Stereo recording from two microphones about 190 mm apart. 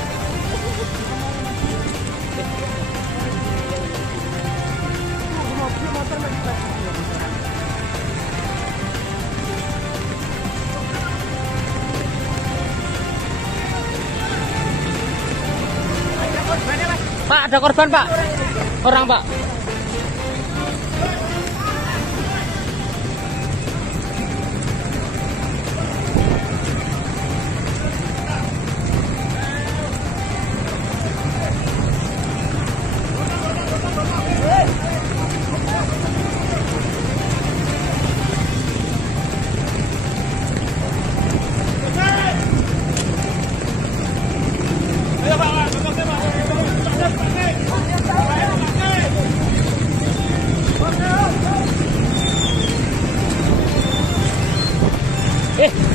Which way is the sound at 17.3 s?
10° right (ahead or behind).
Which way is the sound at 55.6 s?
35° right (ahead or behind).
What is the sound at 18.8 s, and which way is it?
Speech, 25° right (ahead or behind).